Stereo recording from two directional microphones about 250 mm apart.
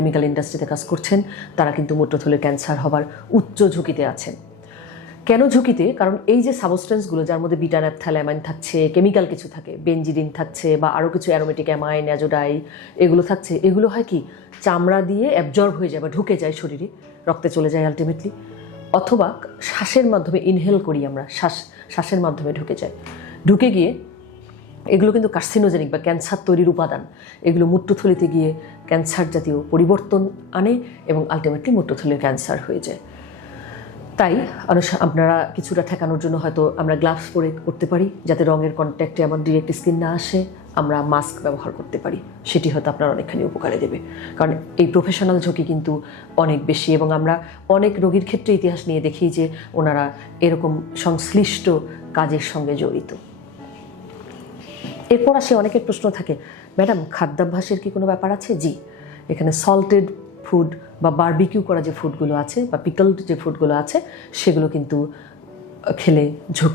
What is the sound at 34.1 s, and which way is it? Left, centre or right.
Speech, centre.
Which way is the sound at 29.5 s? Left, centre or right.
Centre.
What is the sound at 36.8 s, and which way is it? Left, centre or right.
Speech, centre.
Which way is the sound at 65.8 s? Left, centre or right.
Centre.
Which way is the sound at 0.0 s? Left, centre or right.
Centre.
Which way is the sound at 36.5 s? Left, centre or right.
Left.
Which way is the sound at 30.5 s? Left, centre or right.
Centre.